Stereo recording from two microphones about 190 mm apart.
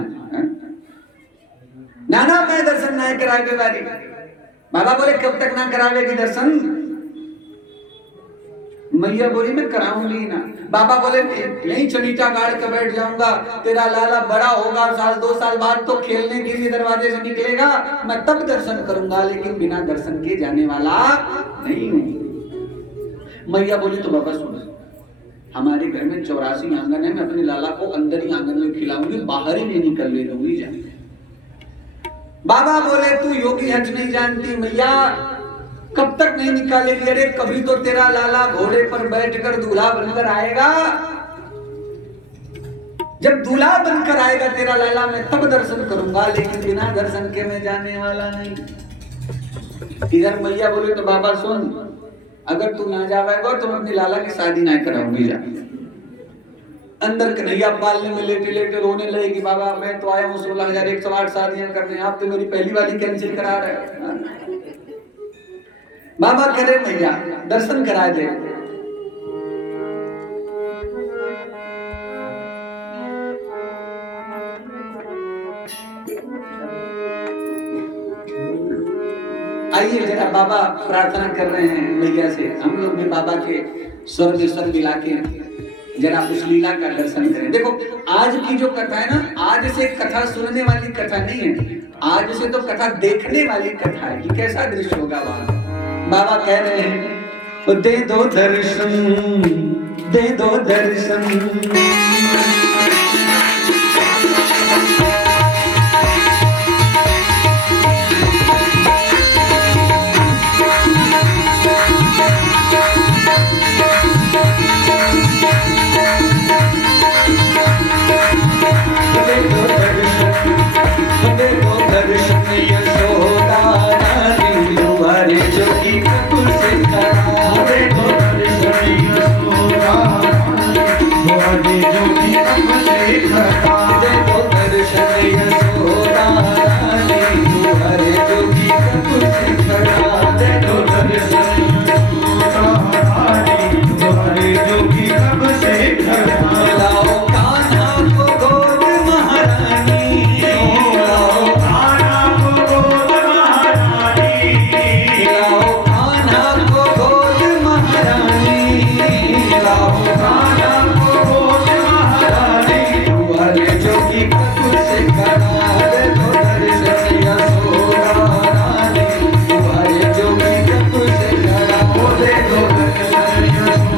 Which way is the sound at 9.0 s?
15° left (ahead or behind).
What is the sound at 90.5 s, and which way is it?
A man's voice, 20° left (ahead or behind).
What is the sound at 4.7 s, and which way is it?
A man's voice, 15° left (ahead or behind).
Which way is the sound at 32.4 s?
20° left (ahead or behind).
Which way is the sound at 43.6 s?
20° left (ahead or behind).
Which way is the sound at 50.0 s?
20° left (ahead or behind).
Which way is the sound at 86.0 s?
20° left (ahead or behind).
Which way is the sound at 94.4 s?
20° left (ahead or behind).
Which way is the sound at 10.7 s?
15° left (ahead or behind).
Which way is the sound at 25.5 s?
20° left (ahead or behind).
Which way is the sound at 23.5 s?
20° left (ahead or behind).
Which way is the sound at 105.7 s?
20° left (ahead or behind).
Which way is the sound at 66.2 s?
20° left (ahead or behind).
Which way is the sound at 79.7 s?
20° left (ahead or behind).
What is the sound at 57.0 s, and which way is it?
A man's voice, 20° left (ahead or behind).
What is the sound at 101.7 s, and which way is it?
Music, 20° left (ahead or behind).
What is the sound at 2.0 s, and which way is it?
A man's voice, 20° left (ahead or behind).